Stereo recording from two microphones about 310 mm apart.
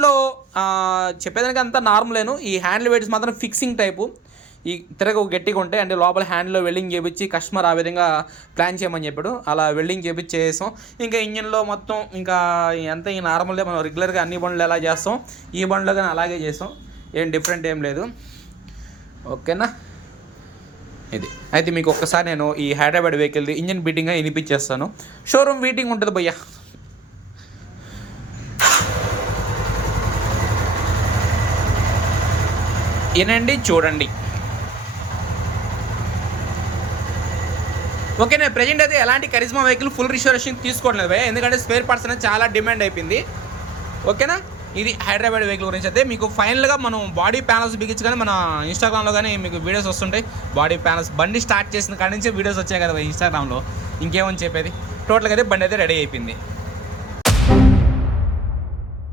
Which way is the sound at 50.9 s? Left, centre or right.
Centre.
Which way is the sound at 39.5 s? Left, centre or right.
Centre.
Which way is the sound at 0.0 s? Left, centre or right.
Centre.